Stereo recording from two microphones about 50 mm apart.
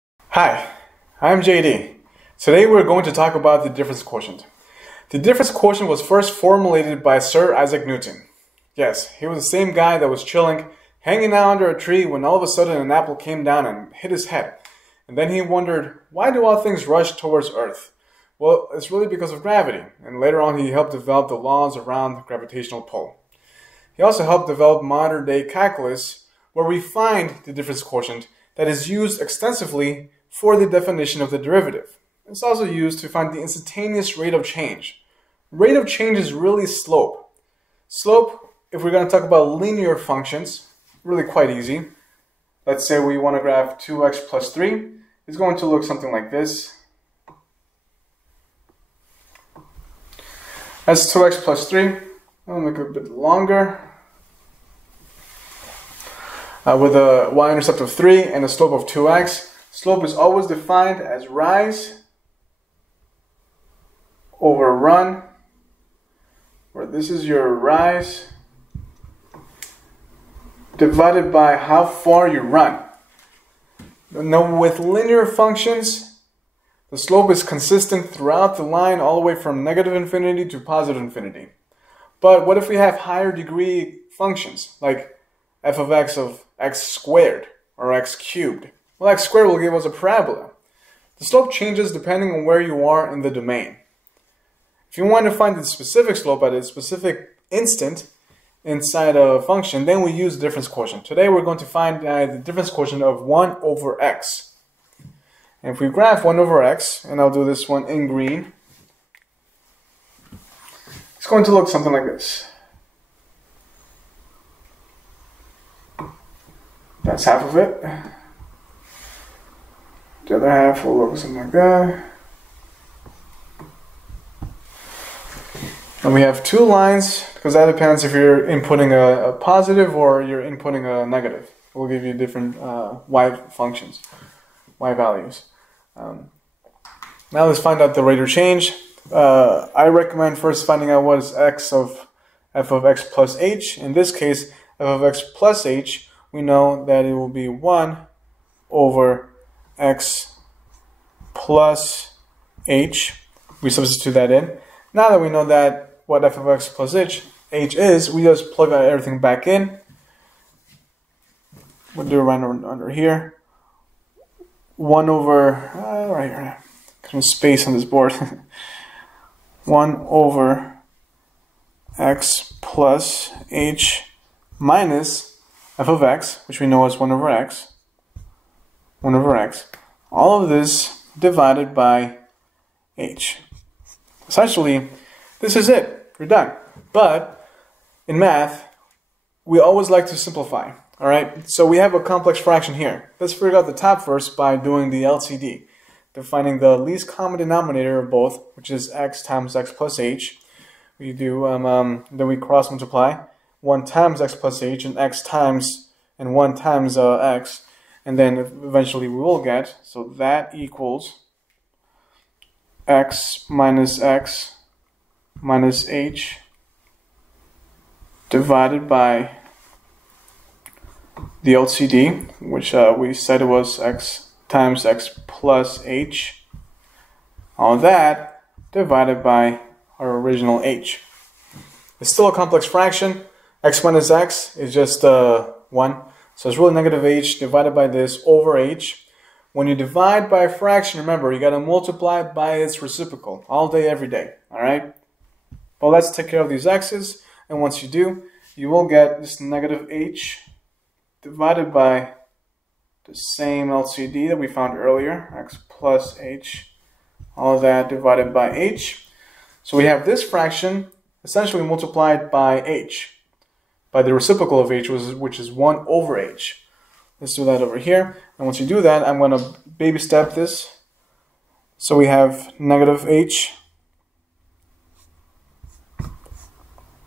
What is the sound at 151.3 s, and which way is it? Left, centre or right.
A man's voice, centre.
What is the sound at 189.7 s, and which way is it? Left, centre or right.
Speech, centre.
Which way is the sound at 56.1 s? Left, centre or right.
Centre.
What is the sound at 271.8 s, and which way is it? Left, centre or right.
Speech, centre.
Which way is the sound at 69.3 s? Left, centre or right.
Centre.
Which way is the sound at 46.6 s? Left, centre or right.
Centre.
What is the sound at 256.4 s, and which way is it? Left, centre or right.
A man's voice, centre.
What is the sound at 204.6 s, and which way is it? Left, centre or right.
Speech, centre.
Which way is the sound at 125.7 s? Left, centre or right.
Centre.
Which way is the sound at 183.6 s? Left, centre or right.
Right.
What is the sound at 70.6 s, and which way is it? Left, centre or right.
A man's voice, centre.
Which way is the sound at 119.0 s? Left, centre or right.
Left.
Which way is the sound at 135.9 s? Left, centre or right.
Centre.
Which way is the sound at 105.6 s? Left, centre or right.
Centre.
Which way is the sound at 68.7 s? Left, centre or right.
Right.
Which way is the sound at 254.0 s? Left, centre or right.
Centre.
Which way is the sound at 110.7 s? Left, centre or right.
Centre.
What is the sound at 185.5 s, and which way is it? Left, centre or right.
Speech, centre.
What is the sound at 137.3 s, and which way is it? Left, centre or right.
Speech, centre.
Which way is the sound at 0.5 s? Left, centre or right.
Centre.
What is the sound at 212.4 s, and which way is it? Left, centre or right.
Speech, centre.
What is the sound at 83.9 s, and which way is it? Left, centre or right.
Speech, centre.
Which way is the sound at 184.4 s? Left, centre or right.
Centre.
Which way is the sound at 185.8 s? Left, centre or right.
Centre.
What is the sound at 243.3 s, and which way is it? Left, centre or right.
Speech, right.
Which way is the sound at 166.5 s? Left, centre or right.
Centre.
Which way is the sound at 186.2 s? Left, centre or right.
Centre.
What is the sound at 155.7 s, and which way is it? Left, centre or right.
A man's voice, centre.